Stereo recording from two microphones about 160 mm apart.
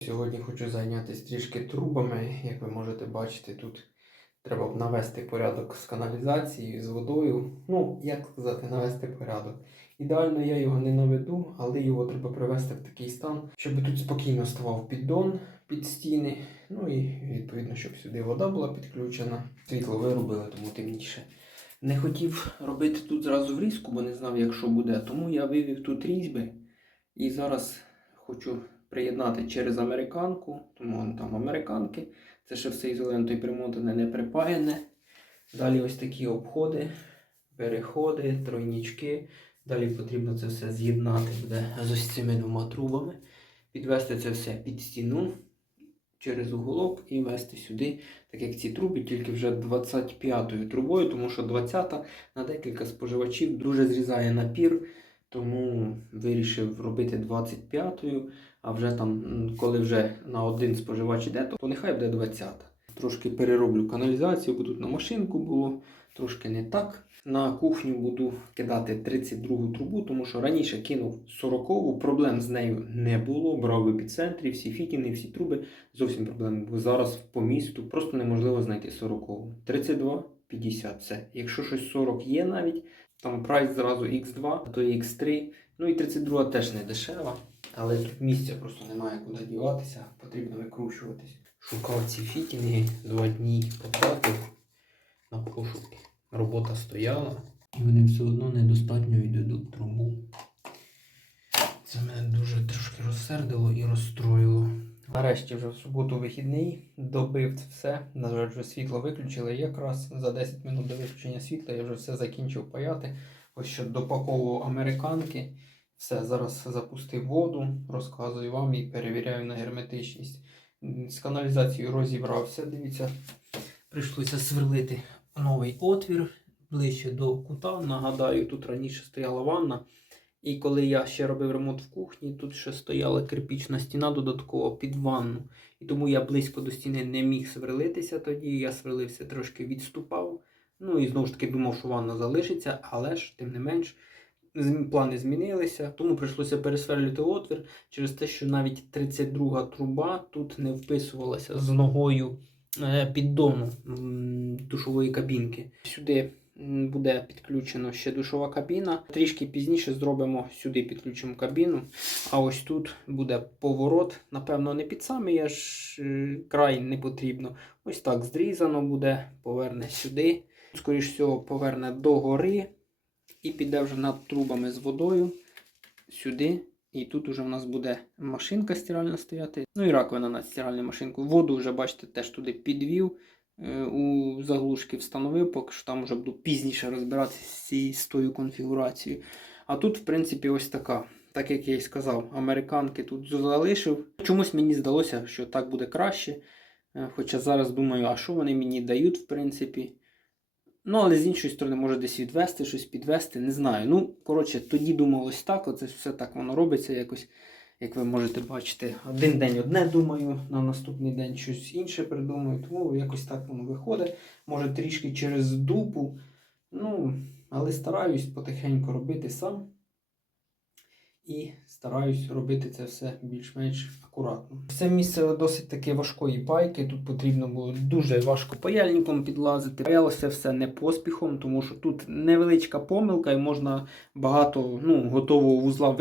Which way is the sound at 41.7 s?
5° right (ahead or behind).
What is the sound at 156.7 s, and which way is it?
Speech, 10° right (ahead or behind).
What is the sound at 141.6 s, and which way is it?
Speech, 10° right (ahead or behind).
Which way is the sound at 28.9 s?
10° right (ahead or behind).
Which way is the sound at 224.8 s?
10° right (ahead or behind).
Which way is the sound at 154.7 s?
10° right (ahead or behind).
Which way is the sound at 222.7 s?
5° right (ahead or behind).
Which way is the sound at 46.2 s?
15° right (ahead or behind).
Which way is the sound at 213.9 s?
15° right (ahead or behind).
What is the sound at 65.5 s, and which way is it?
Speech, 15° right (ahead or behind).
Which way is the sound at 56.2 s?
10° right (ahead or behind).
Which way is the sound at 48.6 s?
10° right (ahead or behind).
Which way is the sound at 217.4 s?
10° right (ahead or behind).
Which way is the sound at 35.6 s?
10° right (ahead or behind).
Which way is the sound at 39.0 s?
5° left (ahead or behind).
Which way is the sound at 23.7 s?
10° right (ahead or behind).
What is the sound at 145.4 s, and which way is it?
Speech, 5° right (ahead or behind).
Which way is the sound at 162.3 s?
5° right (ahead or behind).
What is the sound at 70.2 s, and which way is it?
Speech, 5° right (ahead or behind).